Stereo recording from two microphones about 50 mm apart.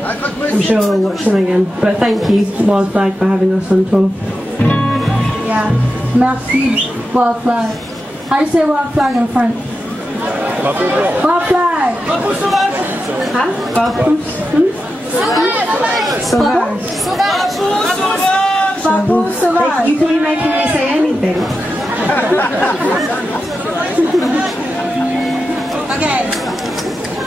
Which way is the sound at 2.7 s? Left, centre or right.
Centre.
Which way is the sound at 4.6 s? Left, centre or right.
Left.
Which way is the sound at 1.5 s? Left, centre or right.
Centre.